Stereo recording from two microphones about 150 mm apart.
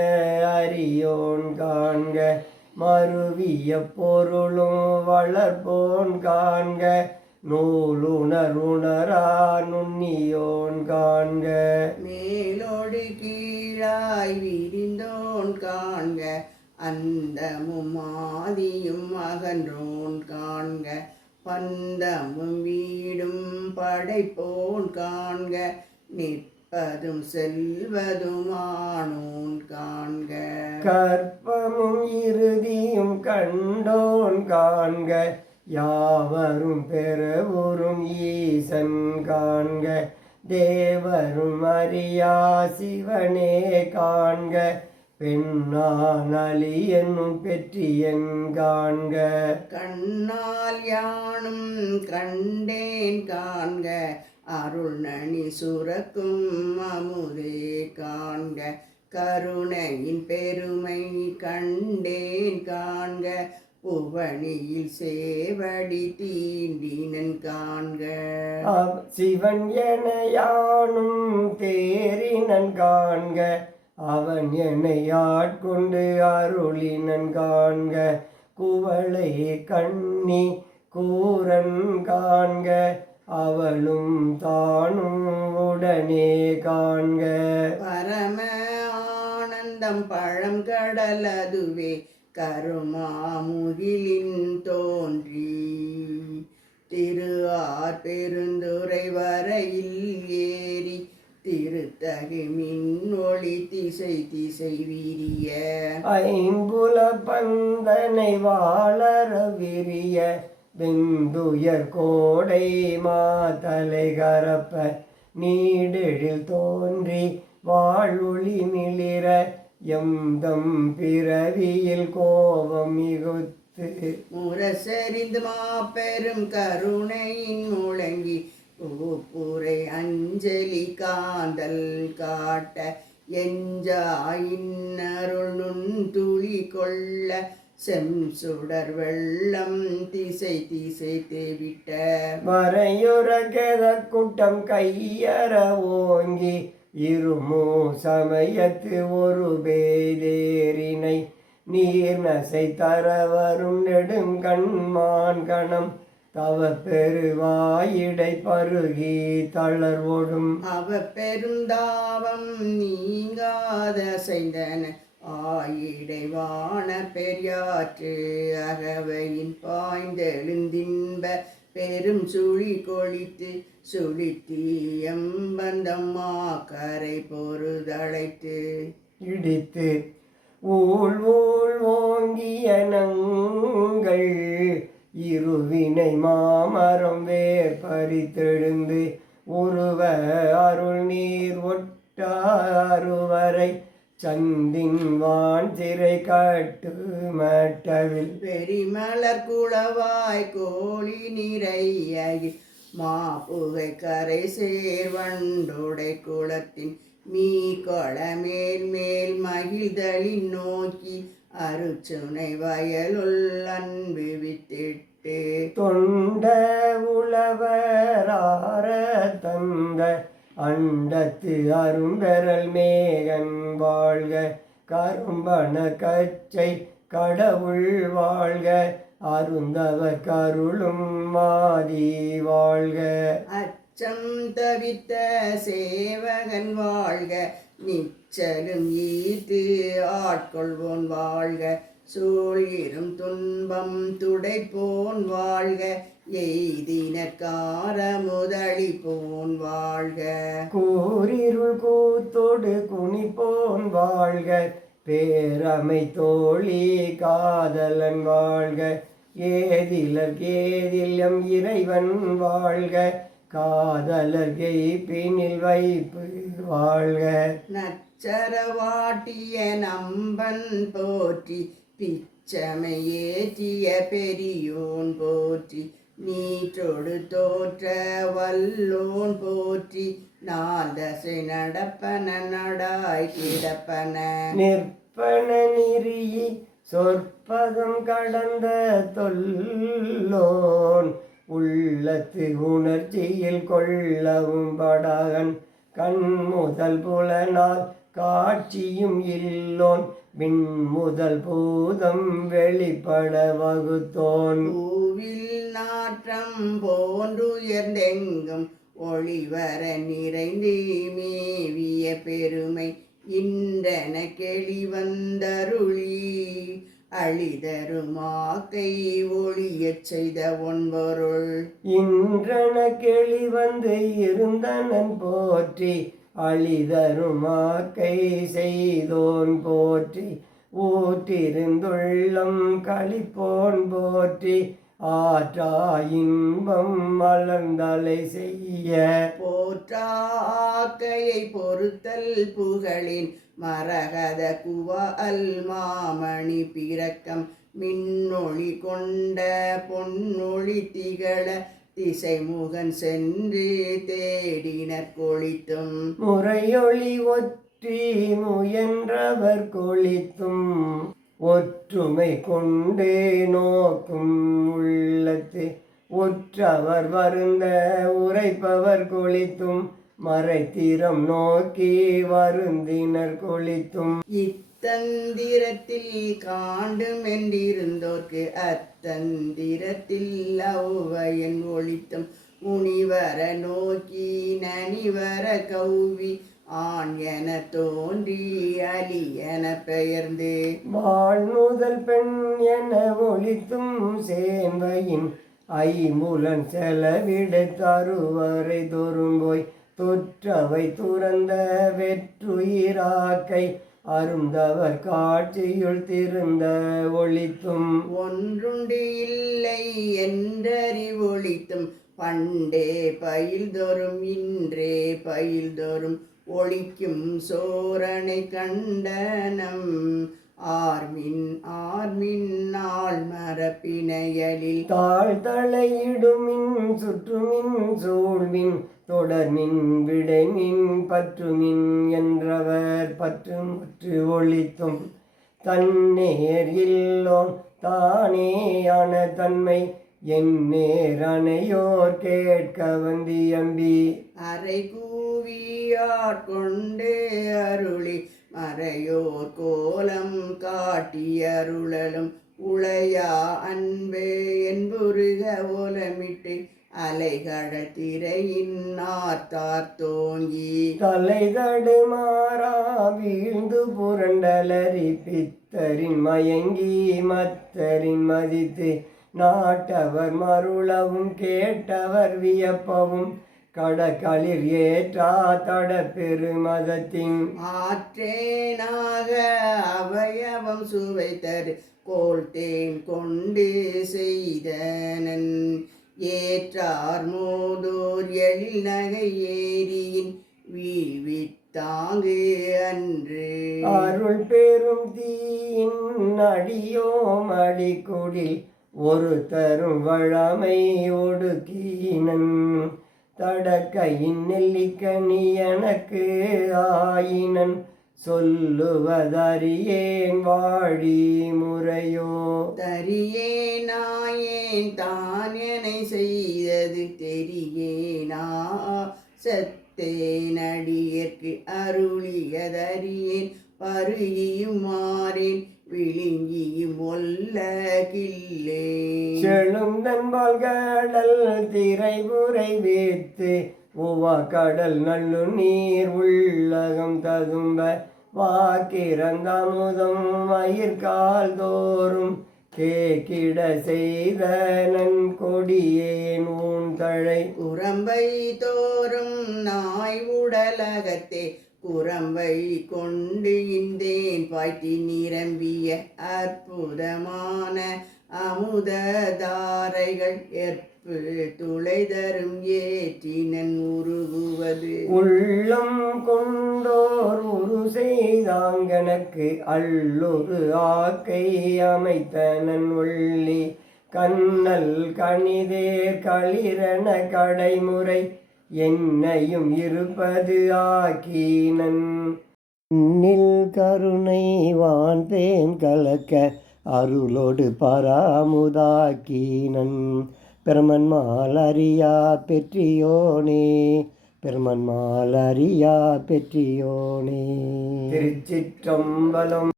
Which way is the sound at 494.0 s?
10° right (ahead or behind).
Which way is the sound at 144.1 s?
10° right (ahead or behind).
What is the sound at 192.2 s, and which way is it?
Mantra, 10° right (ahead or behind).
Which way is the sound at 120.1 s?
10° right (ahead or behind).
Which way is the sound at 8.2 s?
10° right (ahead or behind).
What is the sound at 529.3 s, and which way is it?
Music, 10° right (ahead or behind).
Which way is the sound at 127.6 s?
20° left (ahead or behind).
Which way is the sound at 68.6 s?
10° right (ahead or behind).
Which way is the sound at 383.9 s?
20° left (ahead or behind).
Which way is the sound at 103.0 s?
20° left (ahead or behind).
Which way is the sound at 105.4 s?
20° left (ahead or behind).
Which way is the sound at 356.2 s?
10° right (ahead or behind).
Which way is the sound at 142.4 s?
10° right (ahead or behind).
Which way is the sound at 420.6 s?
20° left (ahead or behind).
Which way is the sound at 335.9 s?
10° right (ahead or behind).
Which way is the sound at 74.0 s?
10° right (ahead or behind).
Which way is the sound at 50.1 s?
20° left (ahead or behind).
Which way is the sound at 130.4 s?
20° left (ahead or behind).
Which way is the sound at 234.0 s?
20° left (ahead or behind).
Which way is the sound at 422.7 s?
20° left (ahead or behind).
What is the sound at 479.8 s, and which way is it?
Mantra, 20° left (ahead or behind).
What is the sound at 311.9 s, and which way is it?
Mantra, 20° left (ahead or behind).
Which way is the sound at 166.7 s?
20° left (ahead or behind).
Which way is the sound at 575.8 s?
10° right (ahead or behind).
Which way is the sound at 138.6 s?
20° left (ahead or behind).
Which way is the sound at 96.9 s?
20° left (ahead or behind).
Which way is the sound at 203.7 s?
20° left (ahead or behind).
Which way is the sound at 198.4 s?
20° left (ahead or behind).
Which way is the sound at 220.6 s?
10° right (ahead or behind).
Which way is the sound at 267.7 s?
20° left (ahead or behind).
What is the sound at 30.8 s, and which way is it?
Mantra, 10° right (ahead or behind).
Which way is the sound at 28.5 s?
20° left (ahead or behind).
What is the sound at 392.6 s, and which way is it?
Speech, 10° right (ahead or behind).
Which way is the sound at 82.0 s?
10° right (ahead or behind).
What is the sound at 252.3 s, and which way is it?
Mantra, 10° right (ahead or behind).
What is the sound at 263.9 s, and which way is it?
Speech, 10° right (ahead or behind).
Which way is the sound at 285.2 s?
10° right (ahead or behind).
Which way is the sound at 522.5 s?
20° left (ahead or behind).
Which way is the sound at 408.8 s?
20° left (ahead or behind).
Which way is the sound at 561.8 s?
20° left (ahead or behind).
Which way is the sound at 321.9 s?
10° right (ahead or behind).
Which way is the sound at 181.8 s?
10° right (ahead or behind).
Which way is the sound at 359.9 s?
10° right (ahead or behind).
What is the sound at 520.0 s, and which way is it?
Mantra, 20° left (ahead or behind).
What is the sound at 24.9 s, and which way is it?
Mantra, 20° left (ahead or behind).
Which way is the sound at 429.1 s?
10° right (ahead or behind).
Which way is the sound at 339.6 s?
20° left (ahead or behind).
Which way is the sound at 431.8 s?
5° right (ahead or behind).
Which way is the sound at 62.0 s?
20° left (ahead or behind).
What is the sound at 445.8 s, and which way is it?
Mantra, 20° left (ahead or behind).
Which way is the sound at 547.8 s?
20° left (ahead or behind).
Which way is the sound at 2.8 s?
10° right (ahead or behind).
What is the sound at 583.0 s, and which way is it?
Mantra, 15° left (ahead or behind).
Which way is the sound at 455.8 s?
20° left (ahead or behind).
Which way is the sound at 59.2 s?
20° left (ahead or behind).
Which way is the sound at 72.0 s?
10° right (ahead or behind).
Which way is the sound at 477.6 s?
20° left (ahead or behind).